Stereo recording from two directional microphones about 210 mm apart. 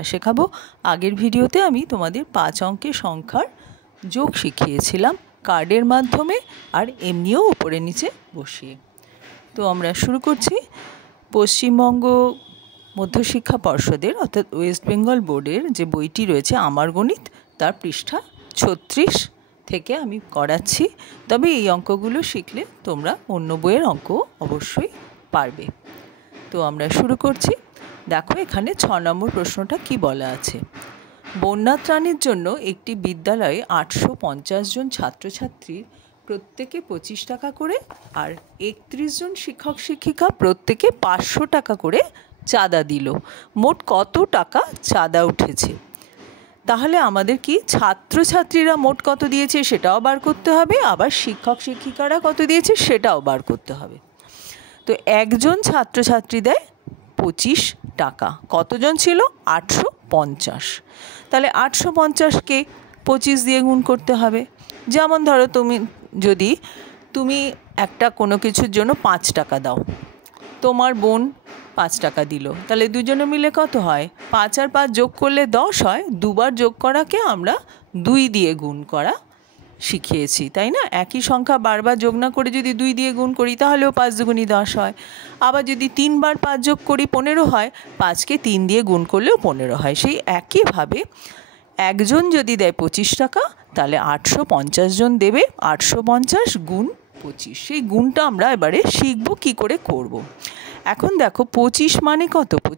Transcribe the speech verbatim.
শেখাবো। আগের ভিডিওতে আমি তোমাদের পাঁচ অঙ্কের সংখ্যার যোগ শিখিয়েছিলাম কার্ডের মাধ্যমে আর এমনিও উপরে নিচে বসিয়ে। তো আমরা শুরু করছি। পশ্চিমবঙ্গ মধ্যশিক্ষা পর্ষদের অর্থাৎ ওয়েস্ট বেঙ্গল বোর্ডের যে বইটি রয়েছে আমার গণিত, তার পৃষ্ঠা ছত্রিশ থেকে আমি করাচ্ছি। তবে এই অঙ্কগুলো শিখলে তোমরা অন্য বইয়ের অঙ্ক অবশ্যই পারবে। তো আমরা শুরু করছি। দেখো এখানে ছ নম্বর প্রশ্নটা কি বলা আছে। বন্যা ত্রাণের জন্য একটি বিদ্যালয়ে আটশো পঞ্চাশ জন ছাত্রছাত্রীর প্রত্যেকে পঁচিশ টাকা করে আর একত্রিশ জন শিক্ষক শিক্ষিকা প্রত্যেকে পাঁচশো টাকা করে চাঁদা দিল। মোট কত টাকা চাঁদা উঠেছে? তাহলে আমাদের কি ছাত্রছাত্রীরা মোট কত দিয়েছে সেটাও বার করতে হবে, আবার শিক্ষক শিক্ষিকারা কত দিয়েছে সেটাও বার করতে হবে। তো একজন ছাত্রছাত্রী দেয় পঁচিশ টাকা, কতজন ছিল? আটশো পঞ্চাশ। তাহলে আটশো পঞ্চাশকে পঁচিশ দিয়ে গুণ করতে হবে। যেমন ধরো তুমি যদি তুমি একটা কোনো কিছুর জন্য পাঁচ টাকা দাও, তোমার বোন পাঁচ টাকা দিল, তাহলে দুজনে মিলে কত হয়? পাঁচ আর পাঁচ যোগ করলে দশ হয়। দুবার যোগ করাকে আমরা দুই দিয়ে গুণ করা শিখিয়েছি, তাই না? একই সংখ্যা বারবার যোগ না করে যদি দুই দিয়ে গুণ করি তাহলেও পাঁচ দুগুণী দশ হয়। আবার যদি তিনবার পাঁচ যোগ করি পনেরো হয়, পাঁচকে তিন দিয়ে গুণ করলেও পনেরো হয়। সেই একইভাবে একজন যদি দেয় পঁচিশ টাকা, তাহলে আটশো পঞ্চাশ জন দেবে আটশো পঞ্চাশ গুণ পঁচিশ। সেই গুণটা আমরা এবারে শিখব কি করে করব। এখন দেখো পঁচিশ মানে কত?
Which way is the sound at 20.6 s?
45° right (ahead or behind).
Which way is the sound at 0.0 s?
45° right (ahead or behind).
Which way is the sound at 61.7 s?
50° right (ahead or behind).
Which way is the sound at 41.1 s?
45° right (ahead or behind).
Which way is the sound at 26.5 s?
45° right (ahead or behind).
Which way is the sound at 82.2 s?
45° right (ahead or behind).